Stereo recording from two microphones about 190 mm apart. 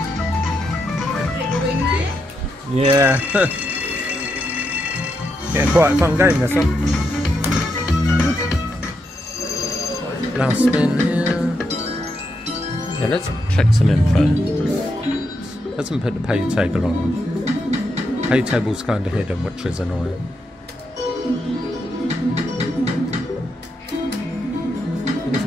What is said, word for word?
Yeah. Yeah, quite a fun game this one. Last spin here. Yeah, let's check some info. Doesn't put the pay table on. Pay table's kind of hidden, which is annoying.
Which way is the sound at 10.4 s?
5° right (ahead or behind).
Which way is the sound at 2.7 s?
25° right (ahead or behind).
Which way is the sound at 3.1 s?
5° right (ahead or behind).